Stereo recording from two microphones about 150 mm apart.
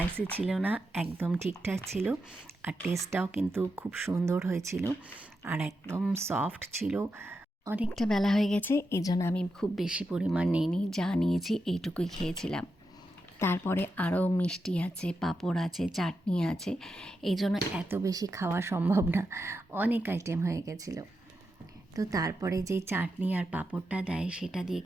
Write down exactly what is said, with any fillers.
Spicy ছিল না, একদম ঠিকঠাক ছিল। আর টেস্টটাও কিন্তু খুব সুন্দর হয়েছিল আর একদম সফট ছিল। অনেকটা বেলা হয়ে গেছে, এই জন্য আমি খুব বেশি পরিমাণ নিইনি, যা নিয়েছি এইটুকুই খেয়েছিলাম। তারপরে আরও মিষ্টি আছে, পাঁপড় আছে, চাটনি আছে, এই জন্য এত বেশি খাওয়া সম্ভব না, অনেক আইটেম হয়ে গেছিলো। তো তারপরে যেই চাটনি আর পাঁপড়টা দেয় সেটা দিয়ে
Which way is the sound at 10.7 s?
5° left (ahead or behind).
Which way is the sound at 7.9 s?
Centre (ahead or behind).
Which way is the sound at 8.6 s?
15° left (ahead or behind).